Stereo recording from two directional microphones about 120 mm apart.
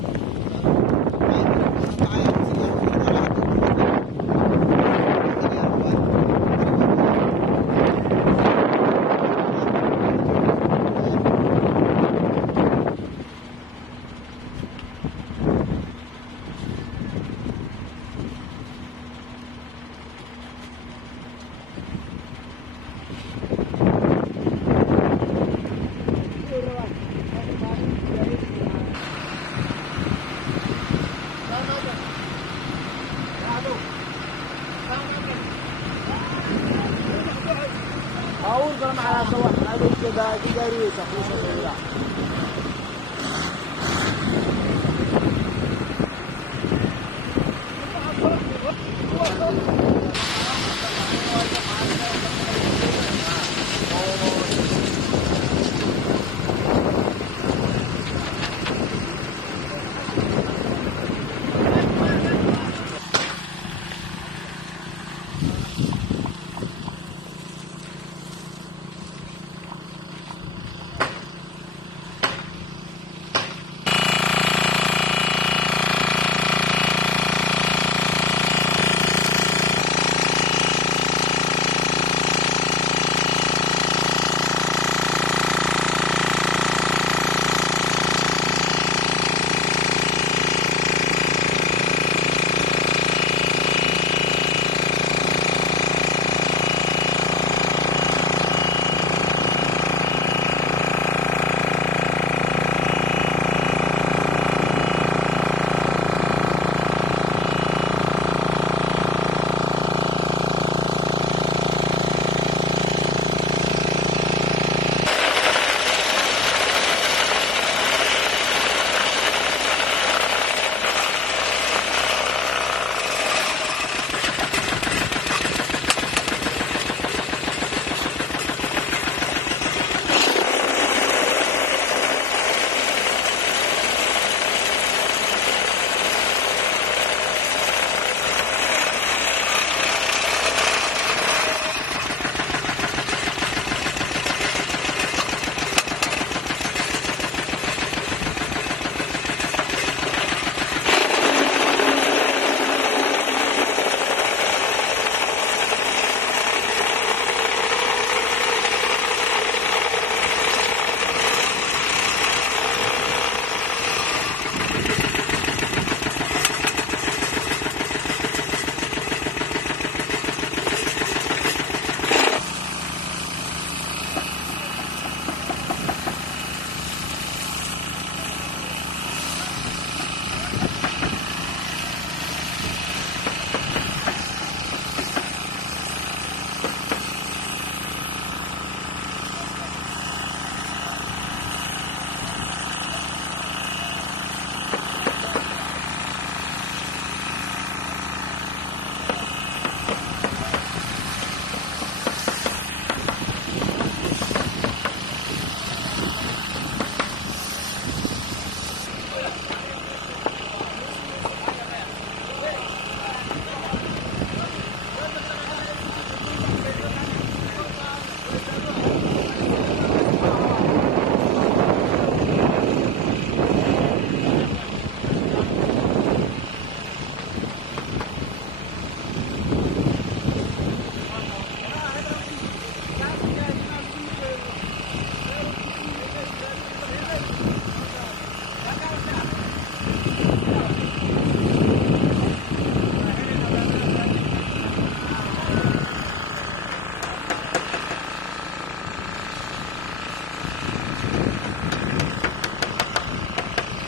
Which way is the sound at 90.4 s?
70° left (ahead or behind).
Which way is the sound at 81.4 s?
55° left (ahead or behind).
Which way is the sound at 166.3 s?
15° left (ahead or behind).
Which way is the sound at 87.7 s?
25° left (ahead or behind).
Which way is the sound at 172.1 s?
15° left (ahead or behind).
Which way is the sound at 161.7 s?
15° left (ahead or behind).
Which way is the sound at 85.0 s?
10° left (ahead or behind).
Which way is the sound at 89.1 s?
25° left (ahead or behind).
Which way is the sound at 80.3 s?
45° left (ahead or behind).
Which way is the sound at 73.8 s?
5° left (ahead or behind).